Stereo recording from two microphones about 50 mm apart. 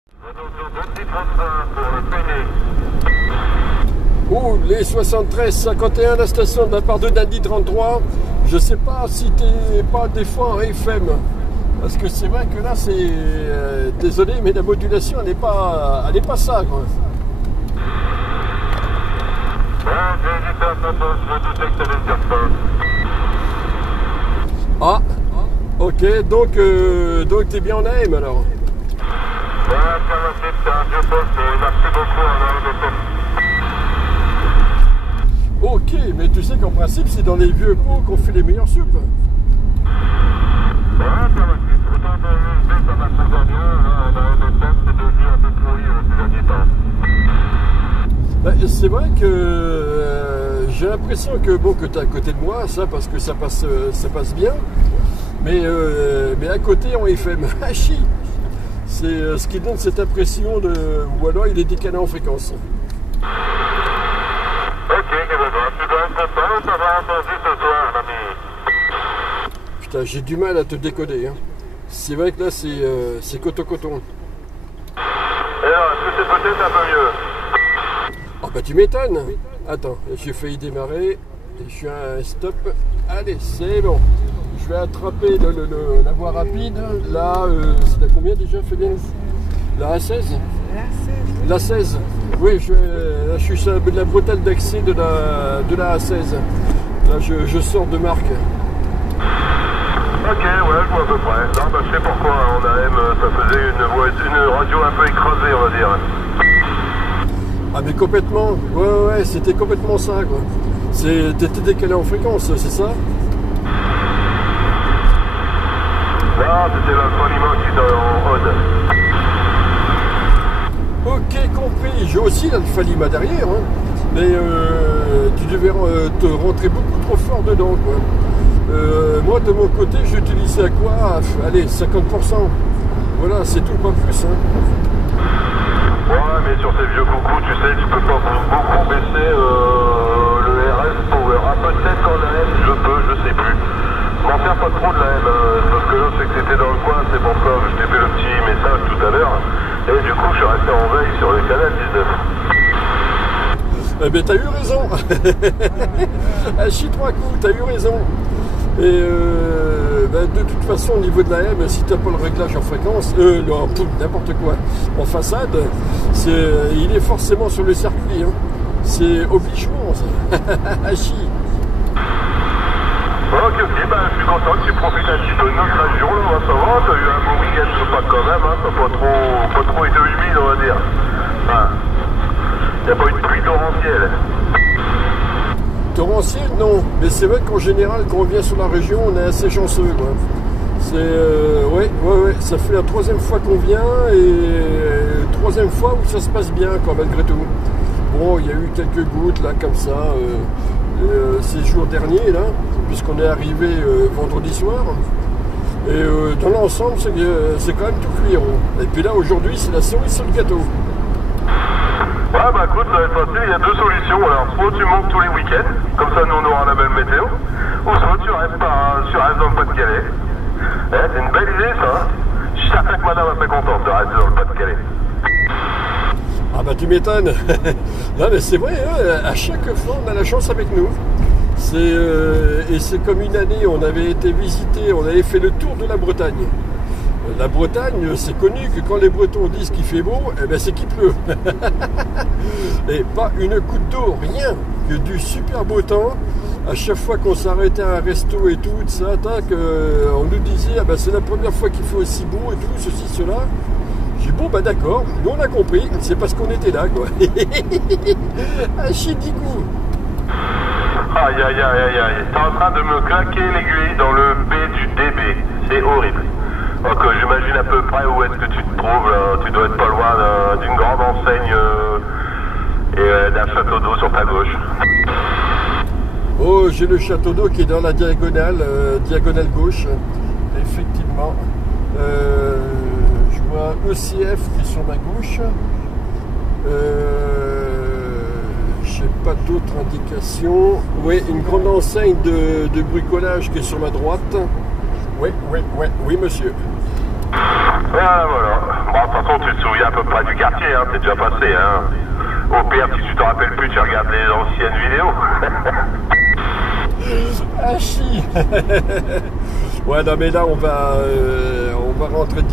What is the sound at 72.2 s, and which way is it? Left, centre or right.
Speech, centre.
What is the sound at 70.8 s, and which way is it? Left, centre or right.
Speech, right.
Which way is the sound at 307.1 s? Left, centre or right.
Centre.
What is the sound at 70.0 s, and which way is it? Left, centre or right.
Speech, centre.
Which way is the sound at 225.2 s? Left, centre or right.
Centre.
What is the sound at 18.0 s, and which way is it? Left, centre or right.
Vehicle, centre.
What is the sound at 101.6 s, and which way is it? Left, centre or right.
Speech, centre.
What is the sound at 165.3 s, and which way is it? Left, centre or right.
Speech, centre.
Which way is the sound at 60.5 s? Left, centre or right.
Centre.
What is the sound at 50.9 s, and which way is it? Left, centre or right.
Speech, centre.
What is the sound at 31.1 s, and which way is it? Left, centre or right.
Vehicle, centre.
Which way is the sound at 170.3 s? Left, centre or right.
Centre.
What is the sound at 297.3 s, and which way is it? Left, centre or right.
Speech, centre.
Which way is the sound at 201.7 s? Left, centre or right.
Centre.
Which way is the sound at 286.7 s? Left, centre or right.
Centre.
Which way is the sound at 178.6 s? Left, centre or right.
Centre.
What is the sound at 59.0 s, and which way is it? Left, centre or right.
Speech, centre.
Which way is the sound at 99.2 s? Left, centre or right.
Centre.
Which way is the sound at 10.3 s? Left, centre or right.
Centre.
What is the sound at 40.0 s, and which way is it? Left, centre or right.
Vehicle, centre.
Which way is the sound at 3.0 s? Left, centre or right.
Centre.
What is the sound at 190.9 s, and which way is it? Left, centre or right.
Speech, centre.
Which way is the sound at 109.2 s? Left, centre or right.
Centre.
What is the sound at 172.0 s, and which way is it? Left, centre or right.
Speech, centre.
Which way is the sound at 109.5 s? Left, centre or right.
Centre.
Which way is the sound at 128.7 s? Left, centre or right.
Right.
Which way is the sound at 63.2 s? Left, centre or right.
Centre.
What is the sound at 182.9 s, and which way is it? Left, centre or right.
Vehicle, centre.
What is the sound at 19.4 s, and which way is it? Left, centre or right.
Speech, centre.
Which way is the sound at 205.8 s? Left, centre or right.
Centre.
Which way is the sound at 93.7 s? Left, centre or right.
Centre.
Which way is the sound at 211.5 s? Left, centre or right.
Centre.